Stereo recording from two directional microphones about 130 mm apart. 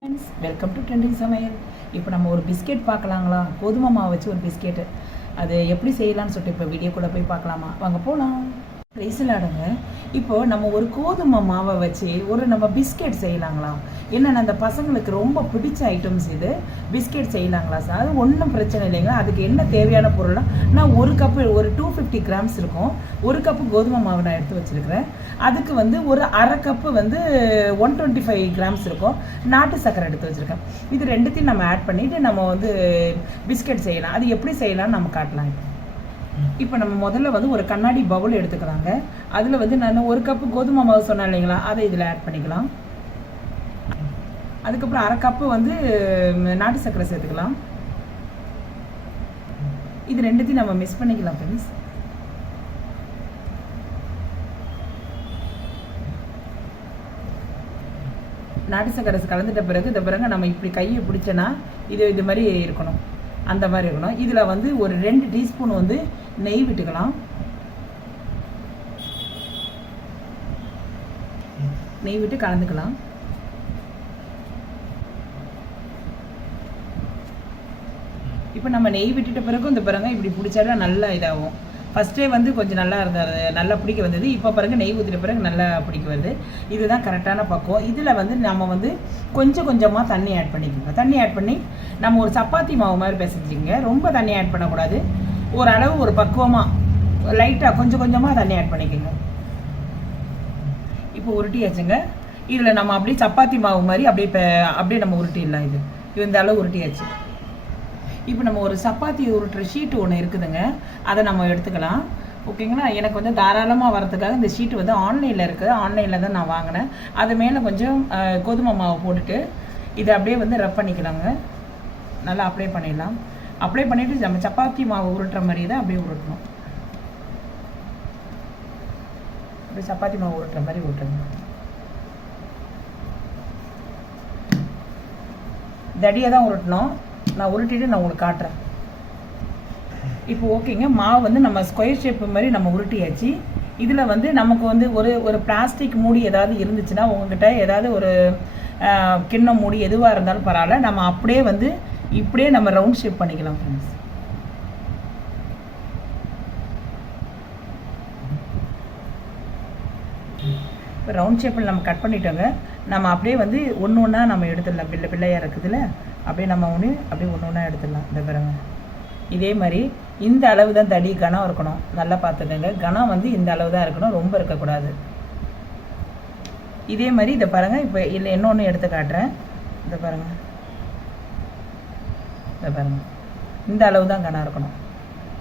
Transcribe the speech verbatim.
Friends, welcome to trending சமையல். இப்போ நம்ம ஒரு பிஸ்கெட் பார்க்கலாங்களா? கோதுமை மாவு வச்சு ஒரு பிஸ்கெட்டு, அது எப்படி செய்யலாம்னு சொல்லிட்டு இப்போ வீடியோக்குள்ளே போய் பார்க்கலாமா? வாங்க போகலாம். ரைஸில் ஆடுங்க. இப்போது நம்ம ஒரு கோதுமை மாவை வச்சு ஒரு நம்ம பிஸ்கெட் செய்யலாங்களா? என்னென்ன அந்த பசங்களுக்கு ரொம்ப பிடிச்ச ஐட்டம்ஸ் இது, பிஸ்கெட் செய்யலாங்களா சார்? அது ஒன்றும் பிரச்சனை இல்லைங்க. அதுக்கு என்ன தேவையான பொருள்னா, நான் ஒரு கப்பு ஒரு டூ ஃபிஃப்டி கிராம்ஸ் இருக்கும், ஒரு கப்பு கோதுமை மாவு நான் எடுத்து வச்சுருக்கிறேன். அதுக்கு வந்து ஒரு அரை கப்பு வந்து ஒன் டுவெண்ட்டி ஃபைவ் கிராம்ஸ் இருக்கும் நாட்டு சக்கரை எடுத்து வச்சுருக்கேன். இது ரெண்டுத்தையும் நம்ம ஆட் பண்ணிவிட்டு நம்ம வந்து பிஸ்கெட் செய்யலாம். அது எப்படி செய்யலாம்னு நம்ம காட்டலாம். இப்போ நம்ம முதல்ல வந்து ஒரு கண்ணாடி பவுல் எடுத்துக்கலாங்க. அதில் வந்து நான் ஒரு கப்பு கோதுமை மாவு சொன்னேன் இல்லைங்களா, அதை இதில் ஆட் பண்ணிக்கலாம். அதுக்கப்புறம் அரை கப்பு வந்து நாட்டு சக்கரை சேர்த்துக்கலாம். இது ரெண்டுத்தையும் நம்ம மிக்ஸ் பண்ணிக்கலாம் ஃப்ரெண்ட்ஸ். நாட்டு சக்கரை கலந்துட்ட பிறகு இந்த பிறகு நம்ம இப்படி கையை பிடிச்சோன்னா இது இது மாதிரி இருக்கணும், அந்த மாதிரி இருக்கணும். இதில் வந்து ஒரு ரெண்டு டீஸ்பூன் வந்து நெய் விட்டுக்கலாம். நெய் விட்டு கலந்துக்கலாம். இப்போ நம்ம நெய் விட்டுட்ட பிறகு இந்த பிறகு இப்படி பிடிச்சாலே நல்லா இதாகும். ஃபஸ்ட்டே வந்து கொஞ்சம் நல்லா இருந்தது, நல்லா பிடிக்க வந்தது. இப்போ பிறகு நெய் ஊற்றிட்ட பிறகு நல்லா பிடிக்க வருது. இதுதான் கரெக்டான பக்குவம். இதில் வந்து நம்ம வந்து கொஞ்சம் கொஞ்சமாக தண்ணி ஆட் பண்ணிக்கோங்க. தண்ணி ஆட் பண்ணி நம்ம ஒரு சப்பாத்தி மாவு மாதிரி பிசைஞ்சிங்க. ரொம்ப தண்ணி ஆட் பண்ணக்கூடாது. ஓரளவு ஒரு பக்குவமாக லைட்டாக கொஞ்சம் கொஞ்சமாக தண்ணி ஆட் பண்ணிக்கோங்க. இப்போ உருட்டியாச்சுங்க. இதில் நம்ம அப்படியே சப்பாத்தி மாவு மாதிரி அப்படியே இப்போ அப்படியே நம்ம உருட்டிடலாம். இது இது இந்த அளவு உருட்டியாச்சு. இப்போ நம்ம ஒரு சப்பாத்தி உருட்டுற ஷீட்டு ஒன்று இருக்குதுங்க, அதை நம்ம எடுத்துக்கலாம். ஓகேங்களா? எனக்கு வந்து தாராளமாக வரதுக்காக இந்த ஷீட்டு வந்து ஆன்லைனில் இருக்குது. ஆன்லைனில் தான் நான் வாங்கினேன். அது மேலே கொஞ்சம் கோதுமை மாவு போட்டுட்டு இதை அப்படியே வந்து ரப் பண்ணிக்கலாங்க. நல்லா அப்ளை பண்ணிடலாம். அப்ளை பண்ணிவிட்டு நம்ம சப்பாத்தி மாவு உருட்டுற மாதிரி தான் அப்படியே உருட்டணும். அப்படியே சப்பாத்தி மாவு உருட்டுற மாதிரி உருட்டுங்க. தடியாக தான் உருட்டணும். நான் உருட்டிட்டு நான் உங்களுக்கு காட்டுறேன். இப்போ ஓகேங்க, மாவு வந்து நம்ம ஸ்கொயர் ஷேப்பு மாதிரி நம்ம உருட்டியாச்சு. இதில் வந்து நமக்கு வந்து ஒரு ஒரு பிளாஸ்டிக் மூடி ஏதாவது இருந்துச்சுன்னா, உங்ககிட்ட ஏதாவது ஒரு கிண்ணம் மூடி எதுவாக இருந்தாலும் பரவாயில்ல, நம்ம அப்படியே வந்து இப்படியே நம்ம ரவுண்ட் ஷேப் பண்ணிக்கலாம் ஃப்ரெண்ட்ஸ். இப்போ ரவுண்ட் ஷேப்பில் நம்ம கட் பண்ணிட்டோங்க. நம்ம அப்படியே வந்து ஒன்று ஒன்றா நம்ம எடுத்துடலாம். பிள்ளை பிள்ளையாக இருக்குதுல்ல, அப்படியே நம்ம ஒன்று அப்படியே ஒன்று ஒன்றா எடுத்துடலாம். இந்த பிறகு இதே மாதிரி இந்த அளவு தான் தடி கனம் இருக்கணும். நல்லா பார்த்துக்கோங்க, கனம் வந்து இந்த அளவு தான் இருக்கணும், ரொம்ப இருக்கக்கூடாது. இதே மாதிரி இதை பாருங்கள். இப்போ இல்லை இன்னொன்று எடுத்து காட்டுறேன். இதை பாருங்கள், இதை பாருங்கள், இந்த அளவு தான் கனம் இருக்கணும்.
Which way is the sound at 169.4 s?
10° left (ahead or behind).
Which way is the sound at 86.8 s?
15° left (ahead or behind).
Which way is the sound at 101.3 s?
10° left (ahead or behind).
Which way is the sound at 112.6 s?
5° right (ahead or behind).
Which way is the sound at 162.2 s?
10° left (ahead or behind).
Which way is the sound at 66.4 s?
20° left (ahead or behind).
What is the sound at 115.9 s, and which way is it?
A woman's voice, 10° left (ahead or behind).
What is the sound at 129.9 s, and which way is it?
A woman's voice, 20° left (ahead or behind).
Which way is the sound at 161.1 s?
5° left (ahead or behind).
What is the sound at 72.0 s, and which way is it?
A man's voice, 10° left (ahead or behind).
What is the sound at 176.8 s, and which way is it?
Speech, 10° left (ahead or behind).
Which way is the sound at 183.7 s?
10° left (ahead or behind).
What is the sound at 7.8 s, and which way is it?
A woman's voice, 35° left (ahead or behind).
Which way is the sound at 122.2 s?
10° left (ahead or behind).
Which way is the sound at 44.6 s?
20° left (ahead or behind).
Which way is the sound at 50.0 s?
10° left (ahead or behind).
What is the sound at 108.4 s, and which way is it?
Speech, 5° left (ahead or behind).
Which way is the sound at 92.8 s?
10° left (ahead or behind).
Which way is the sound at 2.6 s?
30° left (ahead or behind).